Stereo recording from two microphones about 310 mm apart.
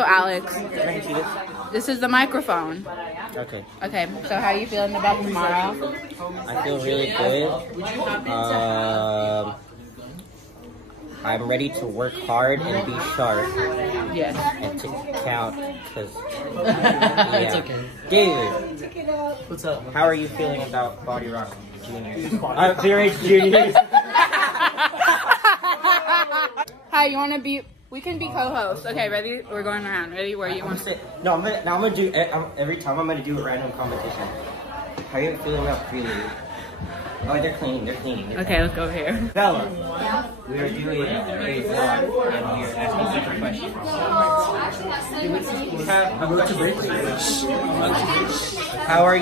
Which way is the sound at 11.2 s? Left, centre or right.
Centre.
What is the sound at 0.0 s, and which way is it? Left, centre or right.
Chatter, centre.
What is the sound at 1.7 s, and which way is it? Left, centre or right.
A woman's voice, centre.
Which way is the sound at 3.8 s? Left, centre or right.
Centre.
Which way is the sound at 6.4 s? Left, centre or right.
Centre.